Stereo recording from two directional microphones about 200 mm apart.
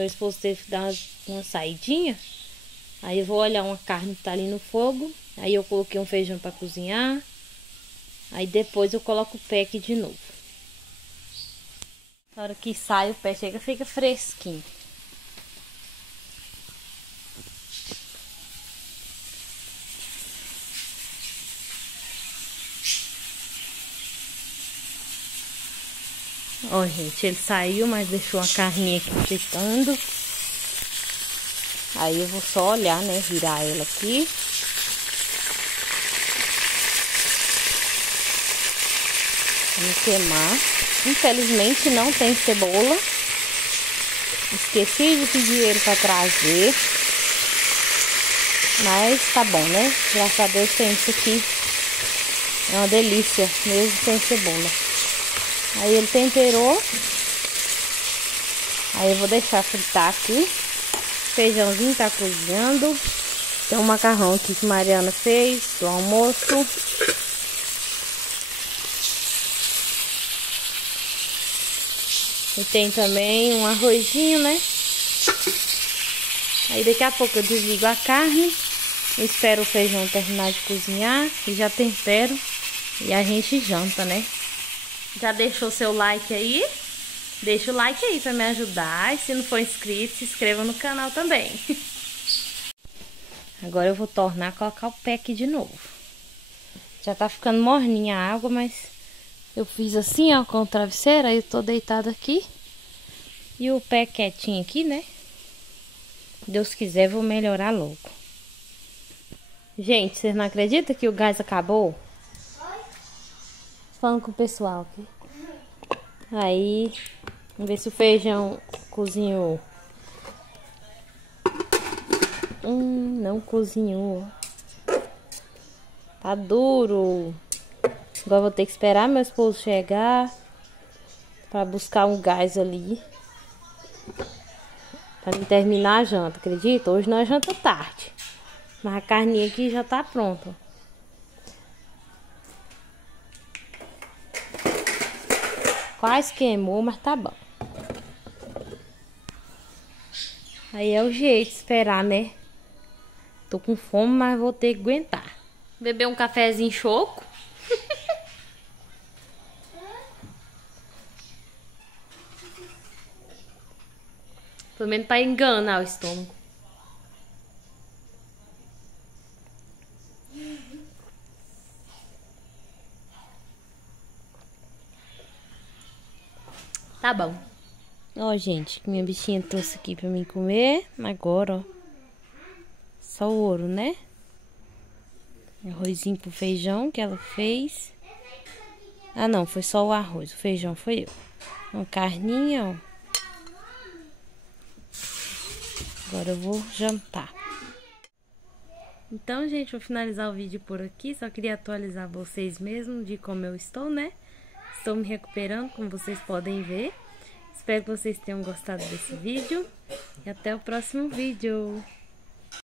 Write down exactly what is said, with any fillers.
Meu esposo teve que dar uma, uma saidinha. Aí eu vou olhar uma carne que tá ali no fogo. Aí eu coloquei um feijão para cozinhar. Aí depois eu coloco o pé aqui de novo. Na hora que sai o pé, chega, fica fresquinho. Ó, gente, ele saiu, mas deixou a carninha aqui fritando. Aí eu vou só olhar, né, virar ela aqui. Vou queimar. Infelizmente não tem cebola. Esqueci de pedir ele para trazer. Mas tá bom, né? Graças a Deus tem isso aqui. É uma delícia, mesmo sem cebola. Aí ele temperou. Aí eu vou deixar fritar aqui. O feijãozinho tá cozinhando. Tem um macarrão aqui que Mariana fez do almoço. E tem também um arrozinho, né? Aí daqui a pouco eu desligo a carne. Espero o feijão terminar de cozinhar. E já tempero. E a gente janta, né? Já deixou seu like aí? Deixa o like aí pra me ajudar. E se não for inscrito, se inscreva no canal também. Agora eu vou tornar a colocar o pé aqui de novo. Já tá ficando morninha a água, mas eu fiz assim, ó, com o travesseiro. Aí eu tô deitada aqui. E o pé quietinho aqui, né? Deus quiser, vou melhorar logo. Gente, vocês não acreditam que o gás acabou? Falando com o pessoal aqui. Aí, vamos ver se o feijão cozinhou. Hum, não cozinhou. Tá duro. Agora vou ter que esperar meu esposo chegar pra buscar um gás ali. Pra me terminar a janta, acredita? Hoje não é janta tarde. Mas a carninha aqui já tá pronta. Quase queimou, mas tá bom. Aí é o jeito de esperar, né? Tô com fome, mas vou ter que aguentar. Beber um cafezinho choco. Pelo menos pra enganar o estômago. Tá bom. Ó, gente, minha bichinha trouxe aqui pra mim comer. Agora, ó. Só o ouro, né? Arrozinho com feijão que ela fez. Ah, não, foi só o arroz. O feijão foi eu. Uma carninha, ó. Agora eu vou jantar. Então, gente, vou finalizar o vídeo por aqui. Só queria atualizar vocês mesmo de como eu estou, né? Estou me recuperando, como vocês podem ver. Espero que vocês tenham gostado desse vídeo. E até o próximo vídeo.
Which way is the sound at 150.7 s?
Centre (ahead or behind).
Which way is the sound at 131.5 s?
Centre (ahead or behind).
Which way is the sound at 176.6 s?
Centre (ahead or behind).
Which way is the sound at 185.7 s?
5° left (ahead or behind).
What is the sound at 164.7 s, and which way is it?
A woman's voice, centre (ahead or behind).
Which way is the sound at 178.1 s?
25° left (ahead or behind).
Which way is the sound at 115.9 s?
5° right (ahead or behind).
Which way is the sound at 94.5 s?
Centre (ahead or behind).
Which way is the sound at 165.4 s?
Centre (ahead or behind).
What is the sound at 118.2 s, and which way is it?
Speech, 5° right (ahead or behind).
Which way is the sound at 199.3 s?
5° left (ahead or behind).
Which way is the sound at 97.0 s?
10° left (ahead or behind).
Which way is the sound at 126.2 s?
5° right (ahead or behind).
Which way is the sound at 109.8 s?
5° left (ahead or behind).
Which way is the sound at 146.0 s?
Centre (ahead or behind).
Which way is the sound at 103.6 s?
Centre (ahead or behind).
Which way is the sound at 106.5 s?
5° left (ahead or behind).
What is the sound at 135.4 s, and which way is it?
Speech, 5° right (ahead or behind).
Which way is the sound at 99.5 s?
25° left (ahead or behind).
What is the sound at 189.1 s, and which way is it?
Speech, 5° left (ahead or behind).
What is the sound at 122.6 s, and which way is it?
Speech, 15° right (ahead or behind).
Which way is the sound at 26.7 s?
5° left (ahead or behind).